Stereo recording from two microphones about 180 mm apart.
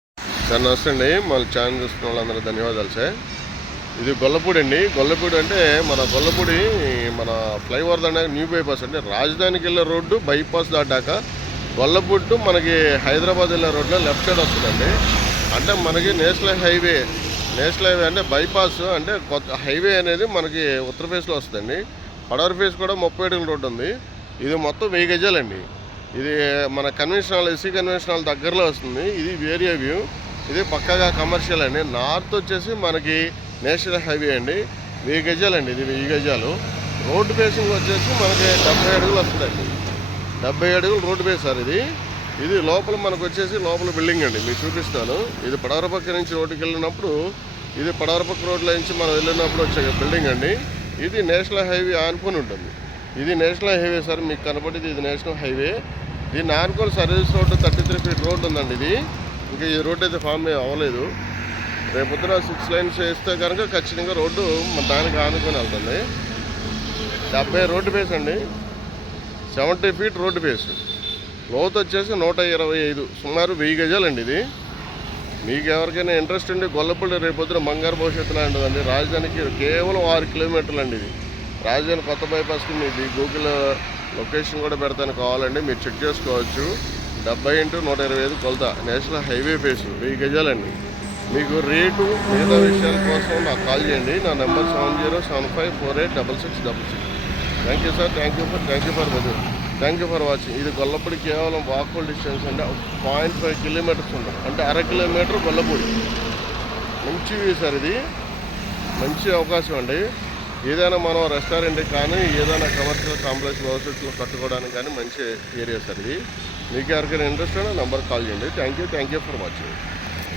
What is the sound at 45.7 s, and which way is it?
Speech, centre (ahead or behind).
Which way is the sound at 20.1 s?
5° left (ahead or behind).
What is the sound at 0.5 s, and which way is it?
Speech, 5° left (ahead or behind).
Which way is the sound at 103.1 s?
10° left (ahead or behind).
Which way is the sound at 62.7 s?
Centre (ahead or behind).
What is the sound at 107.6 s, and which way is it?
Speech, 5° left (ahead or behind).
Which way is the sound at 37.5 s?
65° left (ahead or behind).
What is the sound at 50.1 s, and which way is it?
Speech, centre (ahead or behind).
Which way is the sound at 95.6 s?
Centre (ahead or behind).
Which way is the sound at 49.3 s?
30° left (ahead or behind).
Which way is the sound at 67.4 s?
5° left (ahead or behind).